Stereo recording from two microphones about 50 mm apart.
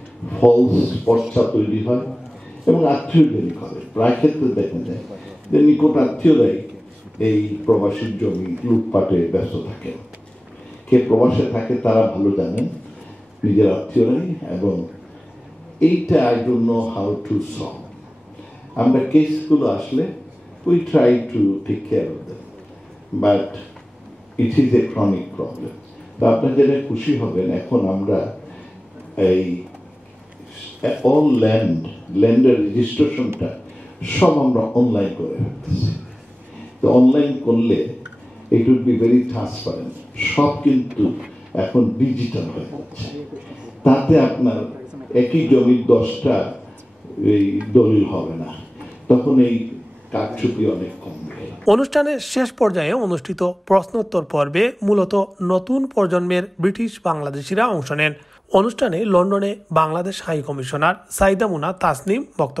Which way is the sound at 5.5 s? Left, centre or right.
Centre.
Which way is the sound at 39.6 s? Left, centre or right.
Left.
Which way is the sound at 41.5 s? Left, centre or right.
Left.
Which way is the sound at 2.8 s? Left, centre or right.
Left.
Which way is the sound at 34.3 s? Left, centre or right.
Centre.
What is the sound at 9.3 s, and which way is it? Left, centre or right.
A man's voice, left.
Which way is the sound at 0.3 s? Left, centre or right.
Left.